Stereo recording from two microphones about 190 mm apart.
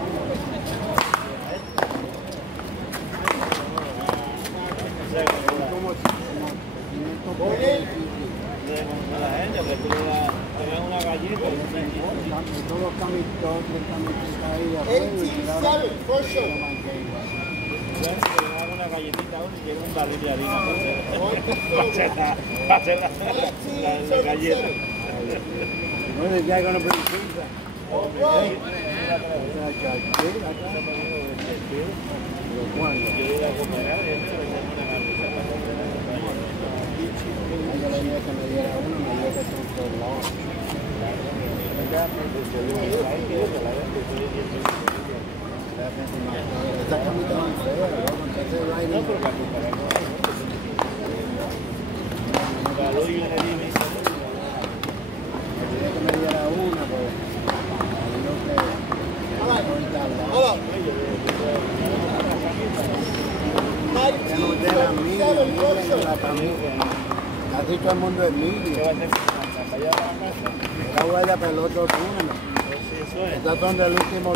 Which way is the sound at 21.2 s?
35° right (ahead or behind).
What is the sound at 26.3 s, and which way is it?
Speech, 30° right (ahead or behind).